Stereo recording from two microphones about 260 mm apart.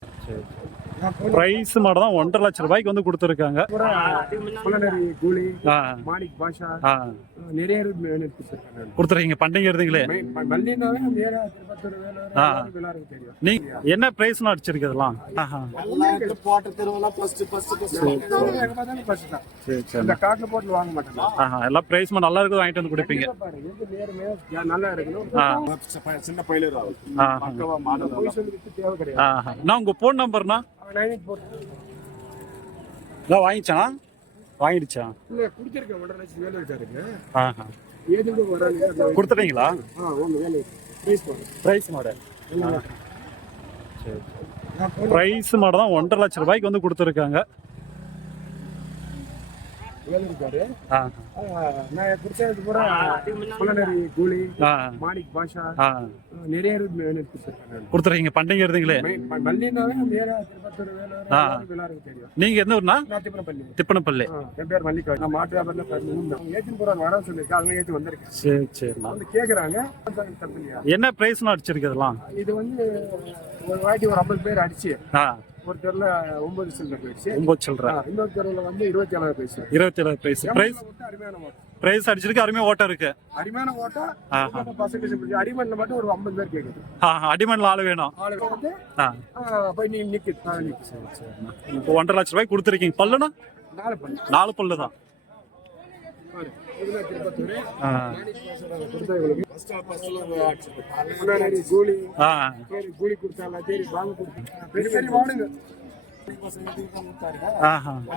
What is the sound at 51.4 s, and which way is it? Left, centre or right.
Speech, right.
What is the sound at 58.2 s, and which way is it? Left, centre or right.
Speech, right.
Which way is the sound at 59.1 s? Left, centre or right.
Centre.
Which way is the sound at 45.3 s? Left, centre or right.
Right.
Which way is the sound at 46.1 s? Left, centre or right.
Centre.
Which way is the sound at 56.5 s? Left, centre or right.
Centre.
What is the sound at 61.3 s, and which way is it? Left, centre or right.
Speech, right.